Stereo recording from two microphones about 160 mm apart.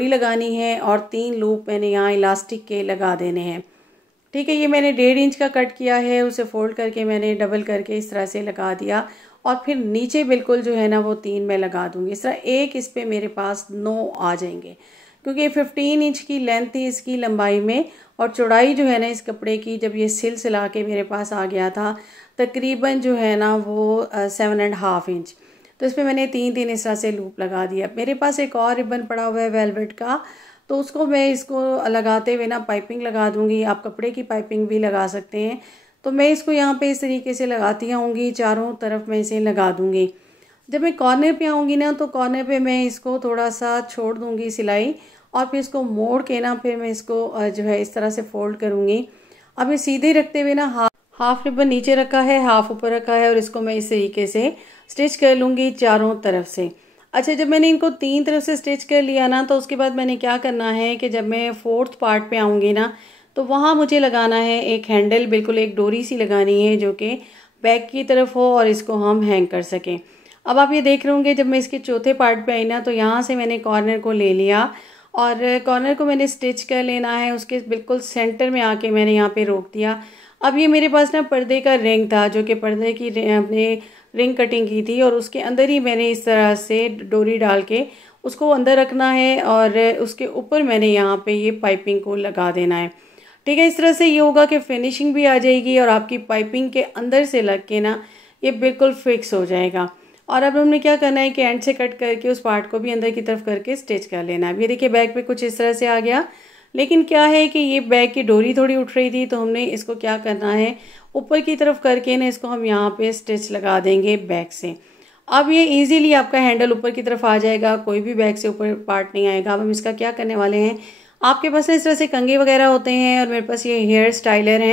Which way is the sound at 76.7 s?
5° right (ahead or behind).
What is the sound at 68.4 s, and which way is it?
Speech, 5° right (ahead or behind).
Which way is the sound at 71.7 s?
Centre (ahead or behind).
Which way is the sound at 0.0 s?
Centre (ahead or behind).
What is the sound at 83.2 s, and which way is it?
A woman's voice, 5° right (ahead or behind).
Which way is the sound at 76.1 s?
40° right (ahead or behind).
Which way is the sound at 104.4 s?
5° right (ahead or behind).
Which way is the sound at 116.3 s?
5° right (ahead or behind).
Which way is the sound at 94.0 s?
5° right (ahead or behind).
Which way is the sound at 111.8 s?
5° right (ahead or behind).